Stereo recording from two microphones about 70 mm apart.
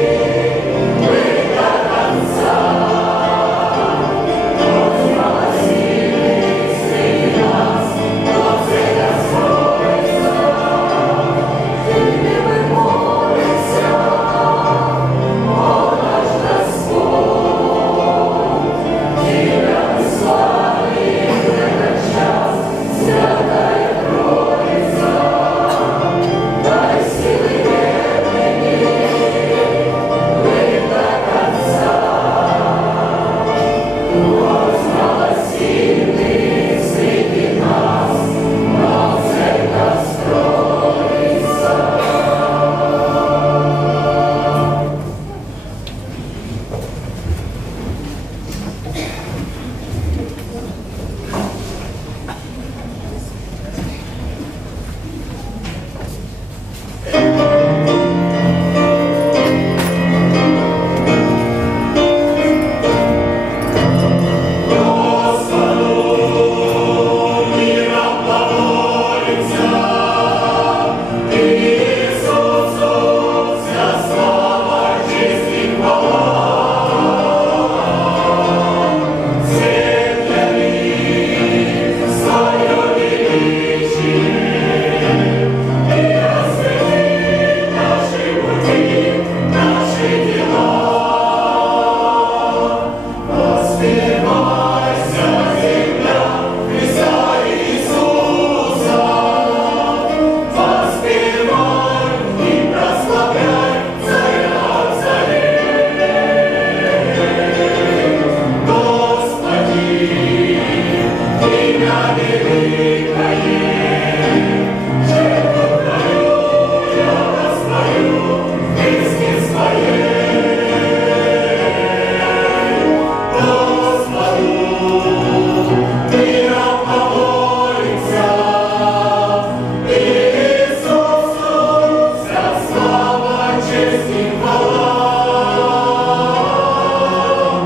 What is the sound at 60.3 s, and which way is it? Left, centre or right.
Music, centre.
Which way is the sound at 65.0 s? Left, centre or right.
Centre.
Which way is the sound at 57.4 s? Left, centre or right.
Centre.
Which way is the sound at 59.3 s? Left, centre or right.
Centre.